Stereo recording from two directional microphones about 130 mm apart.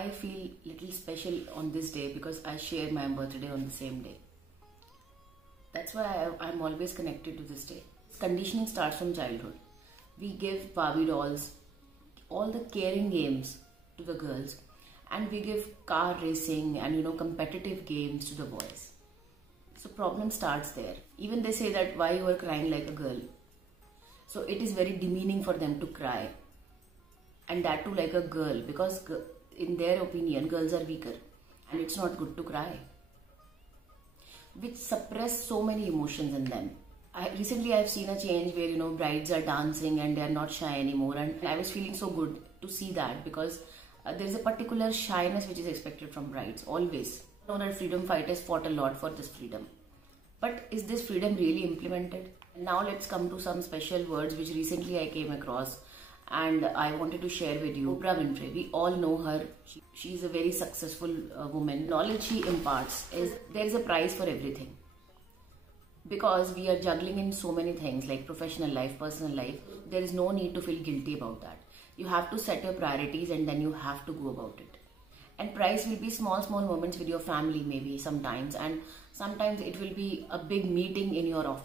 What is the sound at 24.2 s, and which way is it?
Speech, 15° right (ahead or behind).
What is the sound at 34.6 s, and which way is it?
Speech, 15° right (ahead or behind).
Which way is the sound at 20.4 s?
15° right (ahead or behind).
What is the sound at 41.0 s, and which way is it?
A woman's voice, 15° right (ahead or behind).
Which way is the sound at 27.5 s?
15° right (ahead or behind).